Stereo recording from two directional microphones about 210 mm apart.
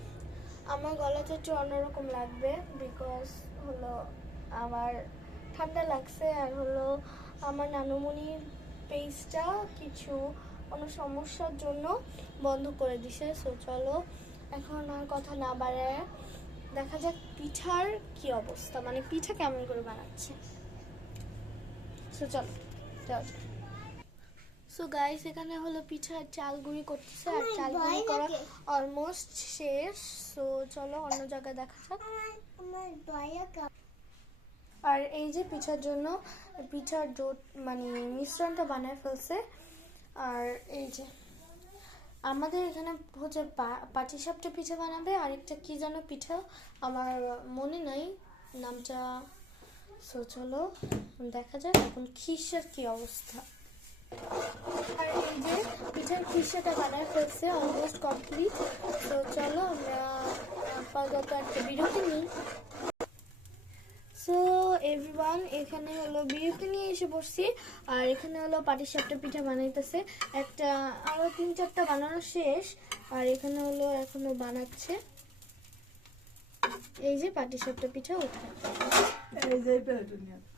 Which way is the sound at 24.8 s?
Centre (ahead or behind).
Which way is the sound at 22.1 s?
Centre (ahead or behind).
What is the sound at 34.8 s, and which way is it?
A woman's voice, 15° left (ahead or behind).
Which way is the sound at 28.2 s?
Centre (ahead or behind).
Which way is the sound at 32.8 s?
30° left (ahead or behind).